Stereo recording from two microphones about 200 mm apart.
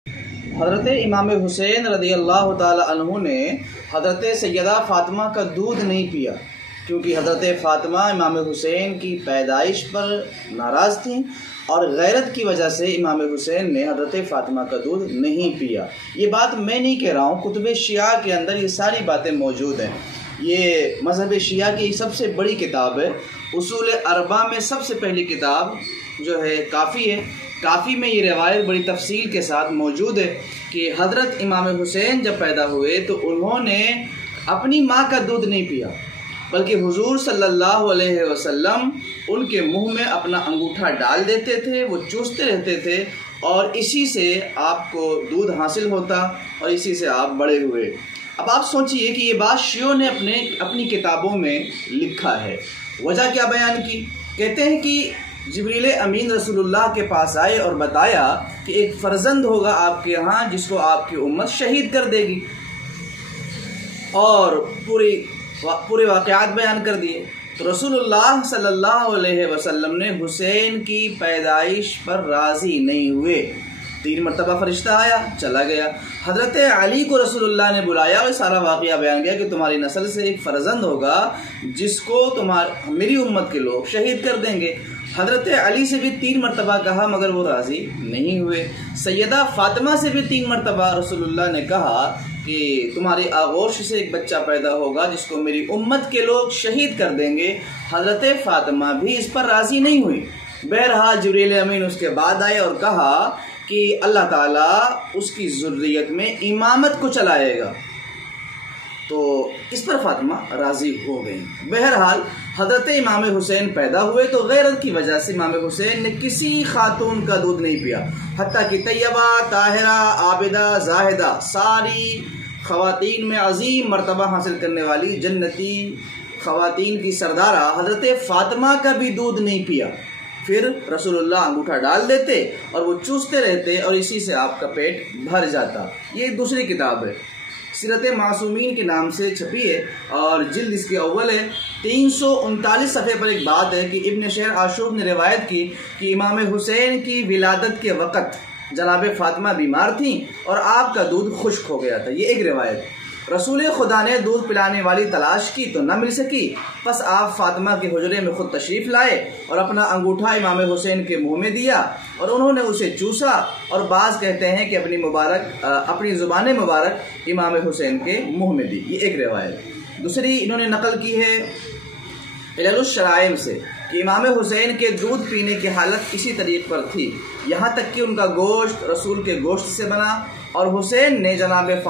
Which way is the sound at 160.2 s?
10° left (ahead or behind).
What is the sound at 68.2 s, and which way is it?
A man's voice, 10° left (ahead or behind).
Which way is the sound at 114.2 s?
10° left (ahead or behind).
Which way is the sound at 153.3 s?
10° left (ahead or behind).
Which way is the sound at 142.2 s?
15° left (ahead or behind).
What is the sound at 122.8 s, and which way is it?
Speech, 15° left (ahead or behind).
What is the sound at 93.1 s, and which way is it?
Speech, 15° left (ahead or behind).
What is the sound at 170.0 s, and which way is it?
A man's voice, 10° left (ahead or behind).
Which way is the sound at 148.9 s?
10° left (ahead or behind).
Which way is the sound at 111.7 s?
10° left (ahead or behind).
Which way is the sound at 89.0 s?
15° left (ahead or behind).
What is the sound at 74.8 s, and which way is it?
A man's voice, 15° left (ahead or behind).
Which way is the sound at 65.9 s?
15° left (ahead or behind).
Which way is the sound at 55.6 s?
15° left (ahead or behind).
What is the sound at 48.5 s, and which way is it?
Speech, 15° left (ahead or behind).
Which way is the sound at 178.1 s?
10° left (ahead or behind).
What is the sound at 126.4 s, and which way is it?
Speech, 15° left (ahead or behind).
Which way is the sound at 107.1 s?
10° left (ahead or behind).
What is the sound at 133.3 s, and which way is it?
Speech, 10° left (ahead or behind).